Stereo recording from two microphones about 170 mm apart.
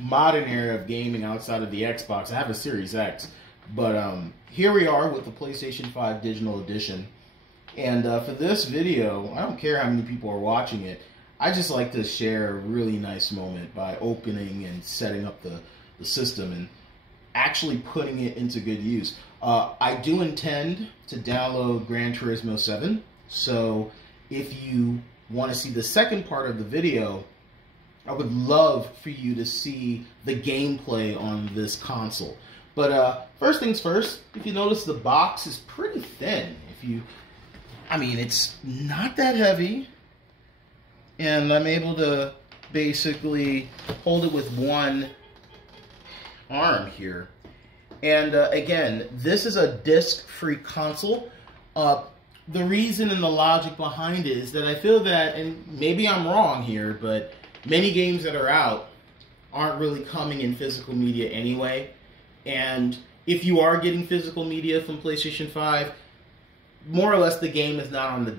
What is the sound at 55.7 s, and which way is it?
Speech, 35° left (ahead or behind).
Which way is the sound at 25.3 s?
50° left (ahead or behind).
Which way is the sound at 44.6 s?
65° left (ahead or behind).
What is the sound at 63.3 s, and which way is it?
Speech, 50° left (ahead or behind).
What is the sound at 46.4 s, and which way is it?
Speech, 70° left (ahead or behind).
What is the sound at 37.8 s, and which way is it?
A man's voice, 70° left (ahead or behind).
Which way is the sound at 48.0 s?
90° left.